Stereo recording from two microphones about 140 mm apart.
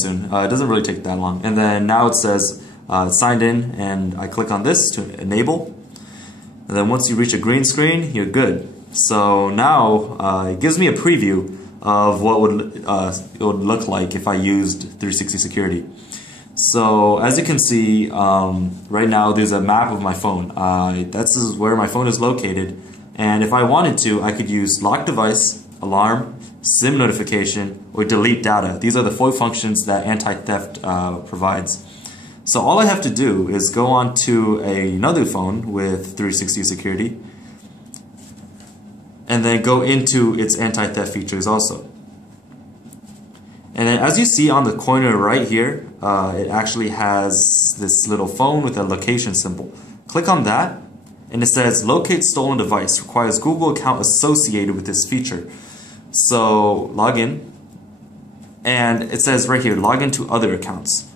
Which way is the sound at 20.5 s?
35° left (ahead or behind).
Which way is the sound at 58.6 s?
20° left (ahead or behind).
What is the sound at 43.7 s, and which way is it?
Speech, 35° left (ahead or behind).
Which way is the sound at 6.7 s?
30° left (ahead or behind).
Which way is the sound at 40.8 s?
25° left (ahead or behind).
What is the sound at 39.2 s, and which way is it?
Speech, 25° left (ahead or behind).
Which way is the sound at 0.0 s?
35° left (ahead or behind).